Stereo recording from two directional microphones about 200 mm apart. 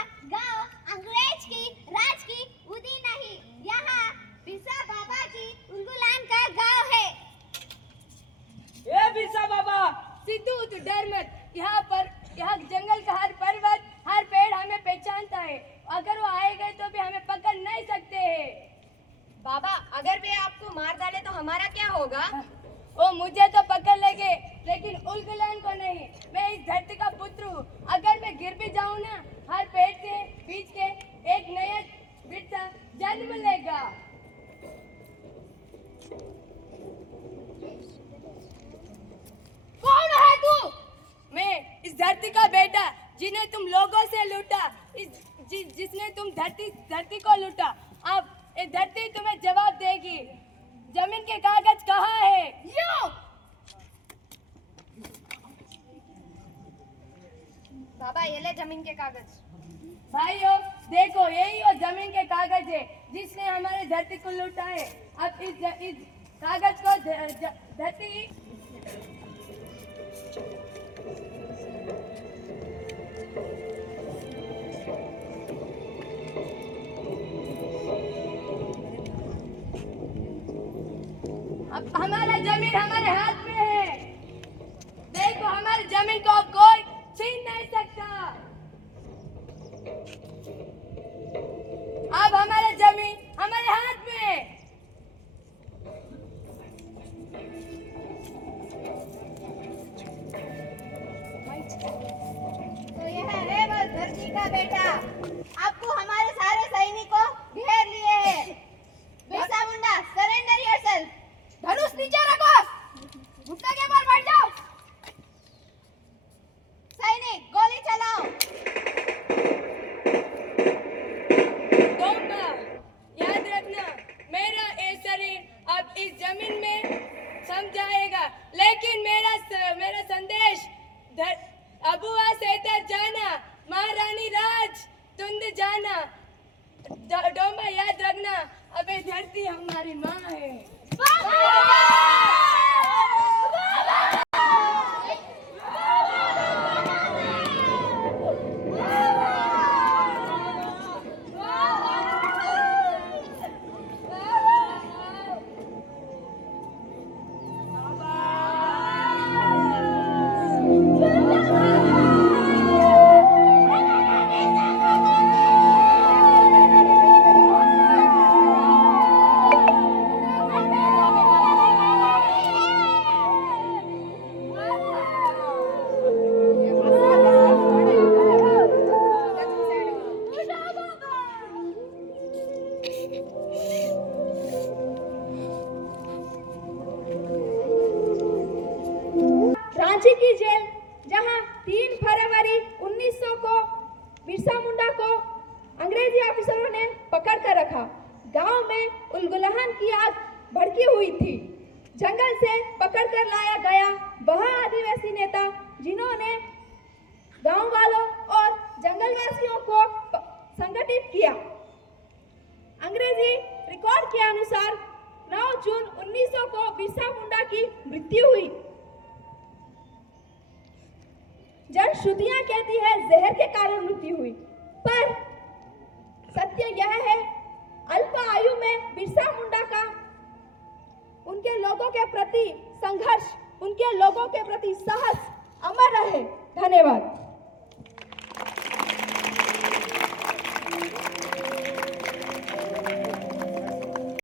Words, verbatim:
गांव अंग्रेज की राज की उदी नहीं, यहाँ बिरसा बाबा की उंगुलान का गांव है। ए बिरसा बाबा, सिद्धू तू डर मत, यहाँ पर यहाँ जंगल का हर पर्वत हर पेड़ हमें पहचानता है, अगर वो आए गए तो भी हमें पकड़ नहीं सकते हैं। बाबा अगर वे आपको मार डाले तो हमारा क्या होगा? वो मुझे तो पकड़ लेंगे लेकिन उंगुलान को नहीं, मैं इस धरती का पुत्र हूँ, अगर मैं गिर भी जाऊँ ना, हर पेड़ के बीच के एक नया बिरसा जन्म लेगा। कौन है तू? मैं इस धरती का बेटा जिन्हें तुम लोगों से लूटा, इस जि, जिसने तुम धरती धरती को लूटा, अब ये धरती तुम्हें जवाब देगी। जमीन के कागज कहाँ है? यो! बाबा ये ले जमीन के कागज। भाइयों देखो, यही वो जमीन के कागज है जिसने हमारे धरती को लूटा है। अब इस, ज, इस कागज को धरती अब हमारा जमीन हमारे हाथ में है। देखो हमारी जमीन को कोई छीन नहीं सकता। अब हमारा जमीन हमारे हाथ में है। तो यह है वो धरती का बेटा, आपको हमारे सारे सैनिकों घेर लिए हैं। Birsa Munda surrender yourself. धनुष नीचे रखो, घुटने के बल बैठ जाओ। सैनिक गोली चलाओ। तोबा, याद रखना मेरा ये शरीर अब इस जमीन में सम जाएगा, लेकिन मेरा मेरा संदेश अबुआ सेता जाना, महारानी राज तुंद जाना। डोंबा याद रखना, अबे धरती हमारी माँ है। रांची की जेल, जहां तीन फरवरी उन्नीस सौ को बिरसा मुंडा को अंग्रेजी ऑफिसरों ने पकड़ कर रखा। गांव में उलगुलान की आग भड़की हुई थी। जंगल से पकड़ कर लाया गया वह आदिवासी नेता जिन्होंने गांव वालों और जंगलवासियों को संगठित किया। अंग्रेजी रिकॉर्ड के अनुसार नौ जून उन्नीस सौ को बिरसा मुंडा की मृत्यु हुई। जनश्रुतियां कहती है जहर के कारण मृत्यु हुई, पर सत्य यह है अल्प आयु में बिरसा मुंडा का उनके लोगों के प्रति संघर्ष, उनके लोगों के प्रति साहस अमर रहे। धन्यवाद।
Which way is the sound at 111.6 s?
15° right (ahead or behind).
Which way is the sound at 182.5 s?
55° left (ahead or behind).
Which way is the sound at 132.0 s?
25° left (ahead or behind).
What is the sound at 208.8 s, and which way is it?
A woman's voice, 55° left (ahead or behind).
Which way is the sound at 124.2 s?
25° left (ahead or behind).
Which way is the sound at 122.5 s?
50° left (ahead or behind).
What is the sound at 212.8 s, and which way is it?
A woman's voice, 65° left (ahead or behind).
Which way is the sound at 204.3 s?
45° left (ahead or behind).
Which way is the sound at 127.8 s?
25° left (ahead or behind).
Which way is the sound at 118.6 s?
50° left (ahead or behind).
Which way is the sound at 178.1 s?
45° left (ahead or behind).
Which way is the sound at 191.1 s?
55° left (ahead or behind).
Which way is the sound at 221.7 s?
30° left (ahead or behind).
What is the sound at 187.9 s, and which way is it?
Music, 45° left (ahead or behind).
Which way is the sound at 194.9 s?
45° left (ahead or behind).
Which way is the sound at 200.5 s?
45° left (ahead or behind).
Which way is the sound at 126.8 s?
45° left (ahead or behind).